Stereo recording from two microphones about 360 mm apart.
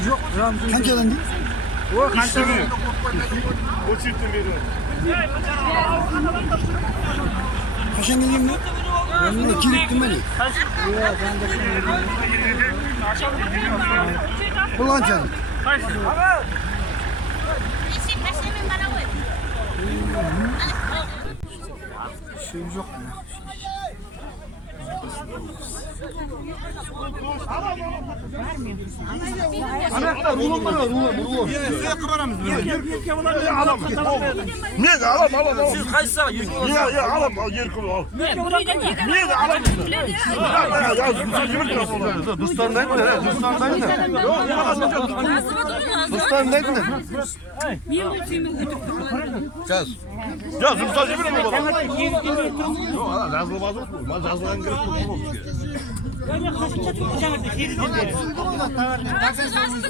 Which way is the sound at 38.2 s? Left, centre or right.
Left.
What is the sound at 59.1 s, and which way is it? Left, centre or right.
Speech, left.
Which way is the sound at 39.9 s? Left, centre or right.
Left.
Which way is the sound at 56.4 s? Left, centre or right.
Centre.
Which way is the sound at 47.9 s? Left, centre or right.
Left.